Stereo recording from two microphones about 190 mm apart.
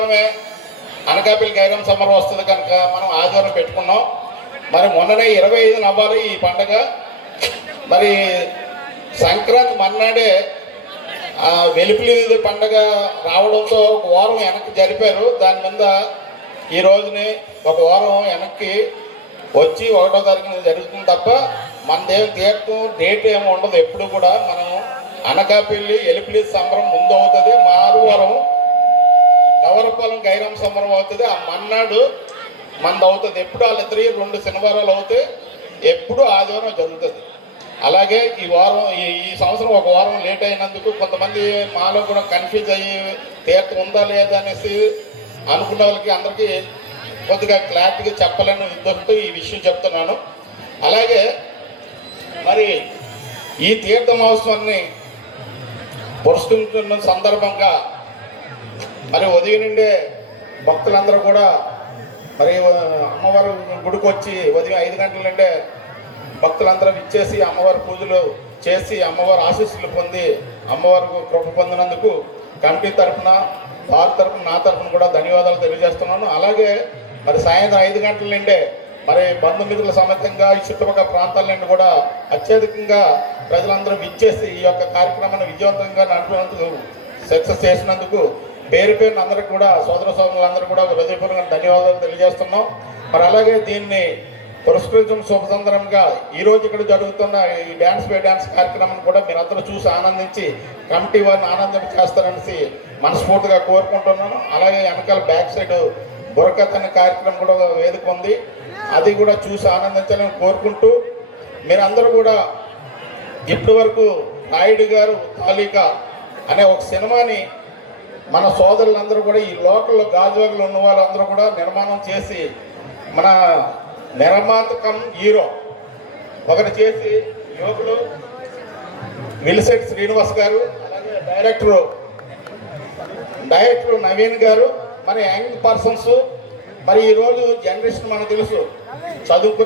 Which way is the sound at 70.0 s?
60° left (ahead or behind).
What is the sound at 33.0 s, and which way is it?
A man's voice, 60° left (ahead or behind).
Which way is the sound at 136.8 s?
65° left (ahead or behind).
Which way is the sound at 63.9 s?
60° left (ahead or behind).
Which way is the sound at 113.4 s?
60° left (ahead or behind).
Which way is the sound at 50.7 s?
60° left (ahead or behind).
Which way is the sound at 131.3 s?
65° left (ahead or behind).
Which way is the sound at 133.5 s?
65° left (ahead or behind).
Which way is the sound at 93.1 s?
60° left (ahead or behind).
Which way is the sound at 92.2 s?
60° left (ahead or behind).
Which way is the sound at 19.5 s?
55° left (ahead or behind).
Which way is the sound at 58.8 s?
65° left (ahead or behind).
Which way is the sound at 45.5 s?
65° left (ahead or behind).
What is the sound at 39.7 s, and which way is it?
A man's voice, 60° left (ahead or behind).